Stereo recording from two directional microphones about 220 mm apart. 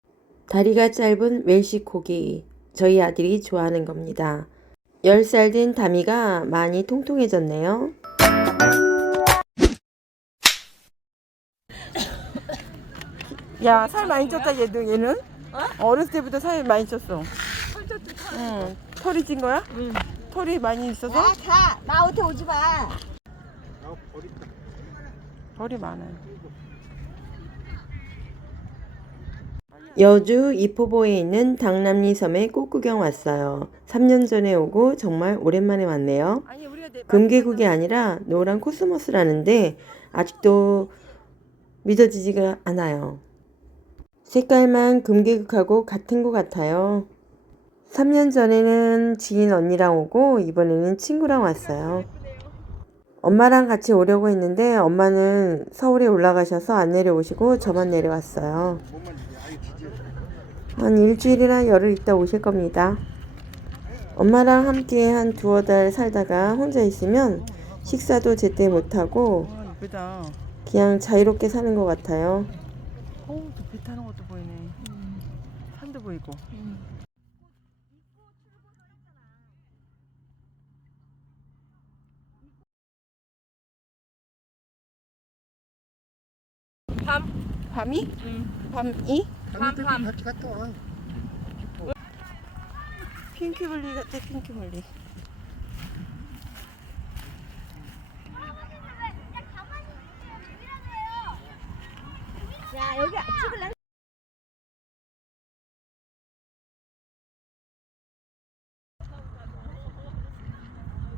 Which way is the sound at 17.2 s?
60° left (ahead or behind).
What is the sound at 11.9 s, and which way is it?
Cough, 30° left (ahead or behind).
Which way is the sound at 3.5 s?
20° right (ahead or behind).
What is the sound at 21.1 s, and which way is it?
Speech, 20° left (ahead or behind).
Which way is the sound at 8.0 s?
Centre (ahead or behind).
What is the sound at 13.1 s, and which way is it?
Speech, 5° right (ahead or behind).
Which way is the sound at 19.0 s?
5° right (ahead or behind).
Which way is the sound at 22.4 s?
20° left (ahead or behind).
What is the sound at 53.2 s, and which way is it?
Speech, 15° right (ahead or behind).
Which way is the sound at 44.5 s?
15° right (ahead or behind).